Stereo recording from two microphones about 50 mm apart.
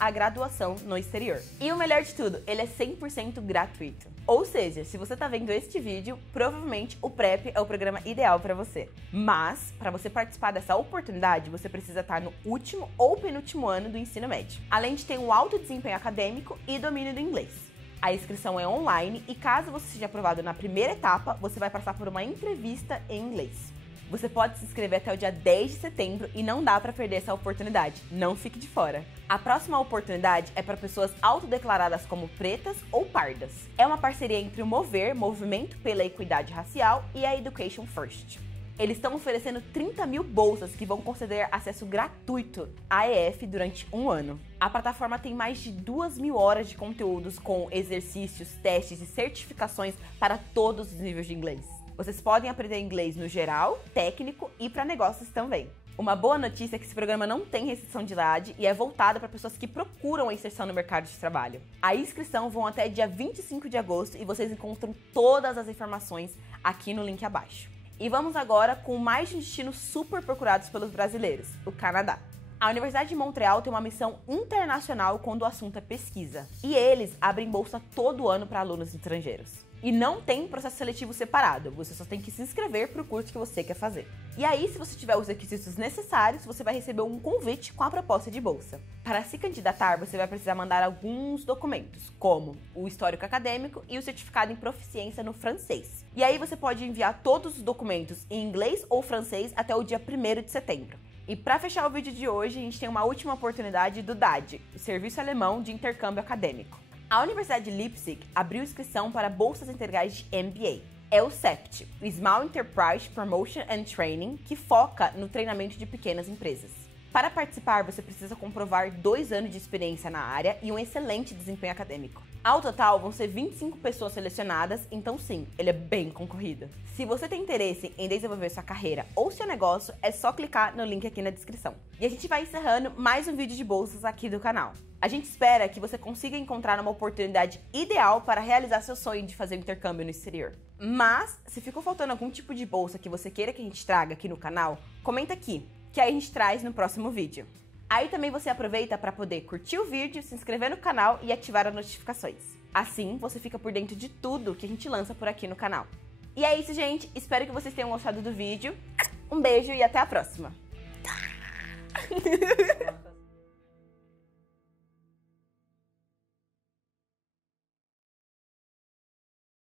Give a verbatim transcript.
a graduação no exterior. E o melhor de tudo, ele é cem por cento gratuito. Ou seja, se você tá vendo este vídeo, provavelmente o PrEP é o programa ideal para você. Mas, para você participar dessa oportunidade, você precisa estar no último ou penúltimo ano do ensino médio, além de ter um alto desempenho acadêmico e domínio do inglês. A inscrição é online e caso você seja aprovado na primeira etapa, você vai passar por uma entrevista em inglês. Você pode se inscrever até o dia dez de setembro e não dá para perder essa oportunidade, não fique de fora. A próxima oportunidade é para pessoas autodeclaradas como pretas ou pardas. É uma parceria entre o Mover, Movimento pela Equidade Racial, e a Education First. Eles estão oferecendo trinta mil bolsas que vão conceder acesso gratuito à E F durante um ano. A plataforma tem mais de duas mil horas de conteúdos com exercícios, testes e certificações para todos os níveis de inglês. Vocês podem aprender inglês no geral, técnico e para negócios também. Uma boa notícia é que esse programa não tem restrição de idade e é voltado para pessoas que procuram a inserção no mercado de trabalho. A inscrição vão até dia vinte e cinco de agosto e vocês encontram todas as informações aqui no link abaixo. E vamos agora com mais de um destino super procurados pelos brasileiros, o Canadá. A Universidade de Montreal tem uma missão internacional quando o assunto é pesquisa. E eles abrem bolsa todo ano para alunos estrangeiros. E não tem processo seletivo separado, você só tem que se inscrever para o curso que você quer fazer. E aí, se você tiver os requisitos necessários, você vai receber um convite com a proposta de bolsa. Para se candidatar, você vai precisar mandar alguns documentos, como o histórico acadêmico e o certificado em proficiência no francês. E aí você pode enviar todos os documentos em inglês ou francês até o dia primeiro de setembro. E para fechar o vídeo de hoje, a gente tem uma última oportunidade do D A D, o Serviço Alemão de Intercâmbio Acadêmico. A Universidade de Leipzig abriu inscrição para bolsas integrais de M B A. É o S E P T, o Small Enterprise Promotion and Training, que foca no treinamento de pequenas empresas. Para participar, você precisa comprovar dois anos de experiência na área e um excelente desempenho acadêmico. Ao total, vão ser vinte e cinco pessoas selecionadas, então sim, ele é bem concorrido. Se você tem interesse em desenvolver sua carreira ou seu negócio, é só clicar no link aqui na descrição. E a gente vai encerrando mais um vídeo de bolsas aqui do canal. A gente espera que você consiga encontrar uma oportunidade ideal para realizar seu sonho de fazer um intercâmbio no exterior. Mas, se ficou faltando algum tipo de bolsa que você queira que a gente traga aqui no canal, comenta aqui, que aí a gente traz no próximo vídeo. Aí também você aproveita para poder curtir o vídeo, se inscrever no canal e ativar as notificações. Assim, você fica por dentro de tudo que a gente lança por aqui no canal. E é isso, gente. Espero que vocês tenham gostado do vídeo. Um beijo e até a próxima.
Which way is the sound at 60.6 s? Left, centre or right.
Left.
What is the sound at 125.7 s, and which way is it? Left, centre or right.
A woman's voice, left.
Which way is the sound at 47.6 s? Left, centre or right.
Left.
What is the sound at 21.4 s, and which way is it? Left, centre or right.
Speech, left.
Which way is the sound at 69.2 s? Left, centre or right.
Left.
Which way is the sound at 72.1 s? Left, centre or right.
Left.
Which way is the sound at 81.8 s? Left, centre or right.
Left.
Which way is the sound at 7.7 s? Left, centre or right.
Left.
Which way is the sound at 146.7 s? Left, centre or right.
Left.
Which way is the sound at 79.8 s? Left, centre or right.
Left.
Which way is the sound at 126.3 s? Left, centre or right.
Left.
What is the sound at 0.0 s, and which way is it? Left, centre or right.
A woman's voice, left.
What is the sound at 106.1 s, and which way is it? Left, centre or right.
A woman's voice, left.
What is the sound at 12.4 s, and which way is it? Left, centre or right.
Speech, left.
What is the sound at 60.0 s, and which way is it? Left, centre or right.
Speech, left.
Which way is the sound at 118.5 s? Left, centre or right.
Left.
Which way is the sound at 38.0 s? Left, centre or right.
Left.